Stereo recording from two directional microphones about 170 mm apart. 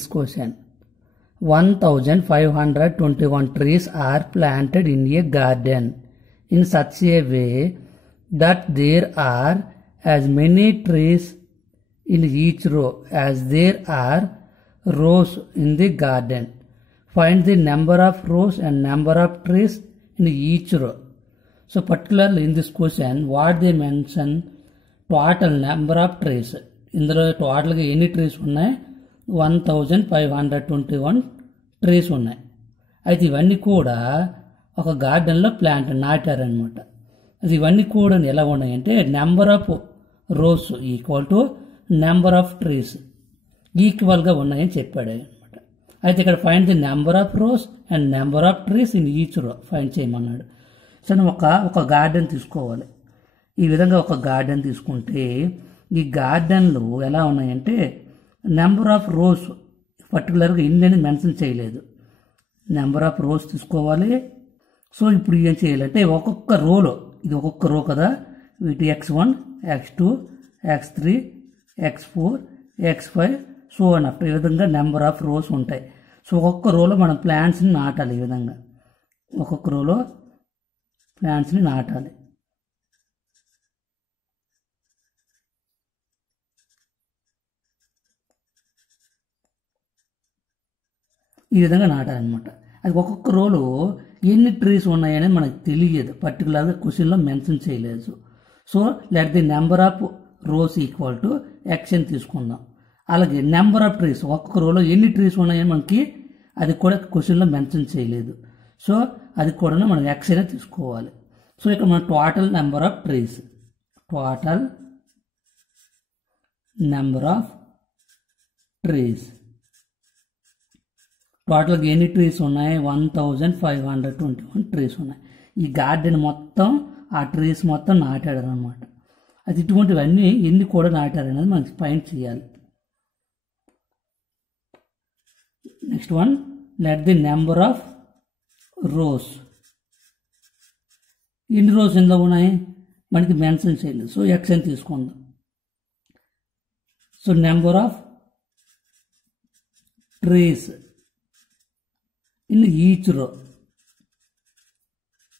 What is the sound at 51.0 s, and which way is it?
Speech, 20° right (ahead or behind).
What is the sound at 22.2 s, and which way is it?
Speech, 25° right (ahead or behind).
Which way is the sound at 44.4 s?
35° right (ahead or behind).